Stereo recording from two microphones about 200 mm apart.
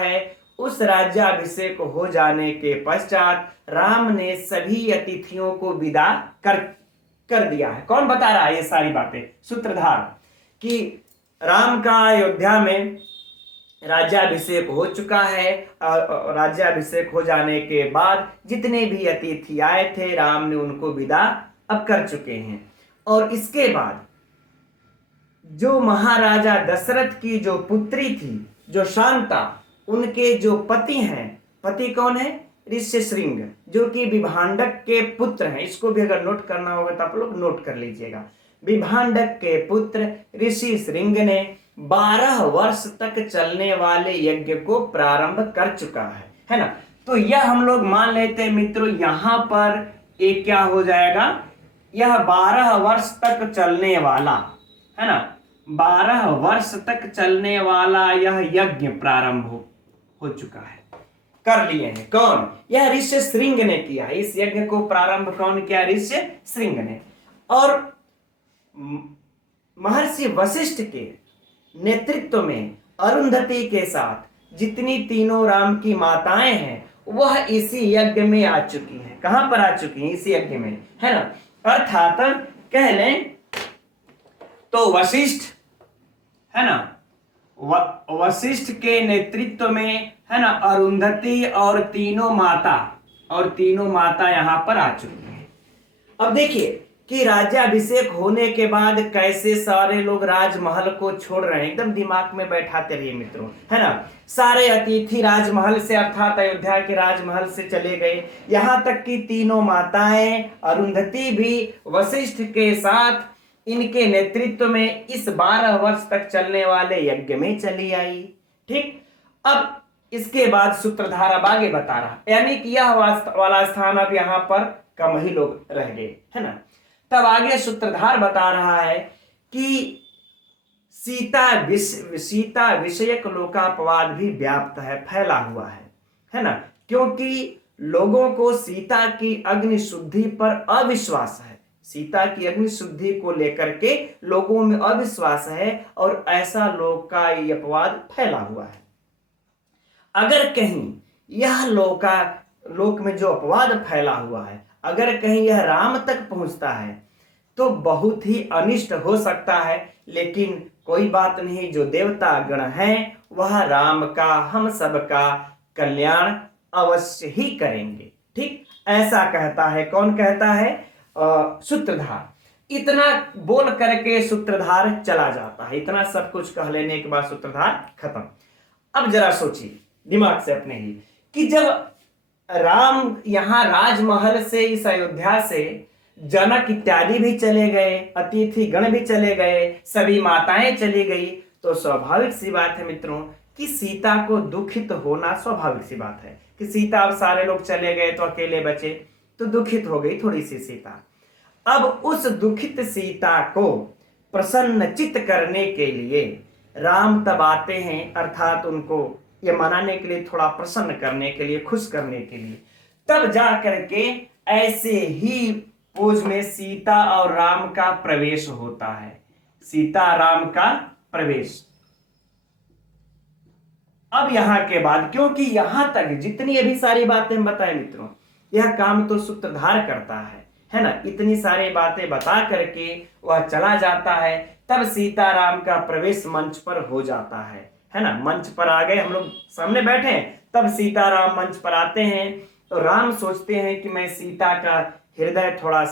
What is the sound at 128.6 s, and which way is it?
Speech, 30° left (ahead or behind).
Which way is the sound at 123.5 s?
15° left (ahead or behind).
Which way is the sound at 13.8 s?
15° left (ahead or behind).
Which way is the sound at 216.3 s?
15° left (ahead or behind).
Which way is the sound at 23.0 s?
15° left (ahead or behind).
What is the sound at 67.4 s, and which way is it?
Speech, 25° left (ahead or behind).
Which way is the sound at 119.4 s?
20° left (ahead or behind).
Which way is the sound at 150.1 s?
20° left (ahead or behind).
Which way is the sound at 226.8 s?
30° left (ahead or behind).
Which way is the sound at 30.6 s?
15° left (ahead or behind).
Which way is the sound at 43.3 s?
15° left (ahead or behind).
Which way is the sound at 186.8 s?
15° left (ahead or behind).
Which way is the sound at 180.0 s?
25° left (ahead or behind).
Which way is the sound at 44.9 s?
15° left (ahead or behind).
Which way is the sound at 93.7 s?
Centre (ahead or behind).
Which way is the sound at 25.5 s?
15° left (ahead or behind).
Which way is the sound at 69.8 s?
20° left (ahead or behind).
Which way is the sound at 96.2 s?
30° left (ahead or behind).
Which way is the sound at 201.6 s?
15° left (ahead or behind).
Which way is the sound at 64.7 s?
15° left (ahead or behind).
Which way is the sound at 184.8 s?
15° left (ahead or behind).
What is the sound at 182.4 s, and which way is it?
A woman's voice, 15° left (ahead or behind).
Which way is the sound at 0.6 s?
20° left (ahead or behind).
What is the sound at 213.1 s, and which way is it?
Speech, 15° left (ahead or behind).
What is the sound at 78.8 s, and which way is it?
Speech, 15° left (ahead or behind).